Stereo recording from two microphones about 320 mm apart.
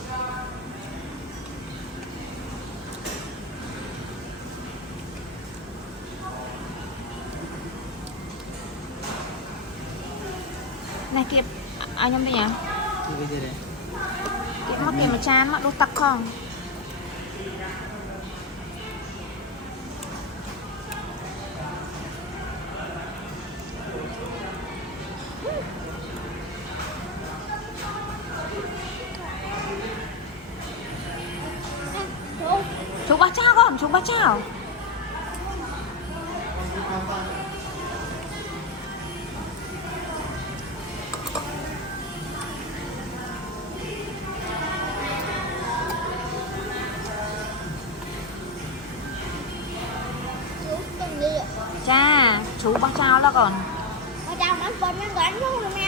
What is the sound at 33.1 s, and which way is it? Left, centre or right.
Music, centre.